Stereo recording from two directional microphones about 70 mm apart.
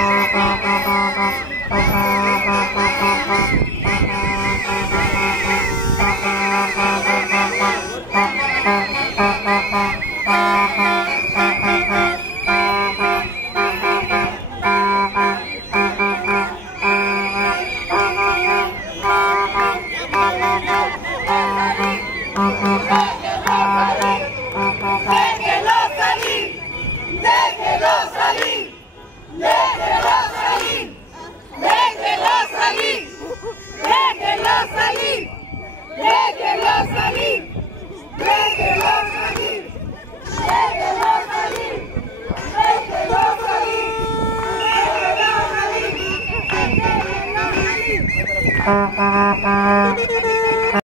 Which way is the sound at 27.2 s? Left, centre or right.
Left.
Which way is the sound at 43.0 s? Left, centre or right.
Left.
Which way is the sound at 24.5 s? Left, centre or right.
Left.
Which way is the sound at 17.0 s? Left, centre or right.
Right.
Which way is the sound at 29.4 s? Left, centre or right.
Left.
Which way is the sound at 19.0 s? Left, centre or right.
Right.